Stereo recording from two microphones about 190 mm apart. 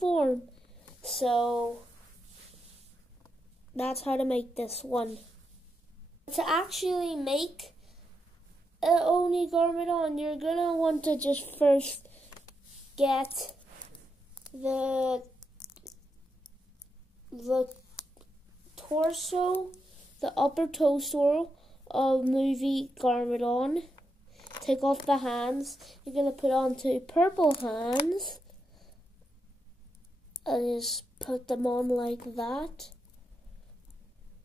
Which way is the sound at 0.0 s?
5° left (ahead or behind).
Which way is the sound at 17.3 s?
Centre (ahead or behind).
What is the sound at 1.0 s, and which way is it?
Child singing, centre (ahead or behind).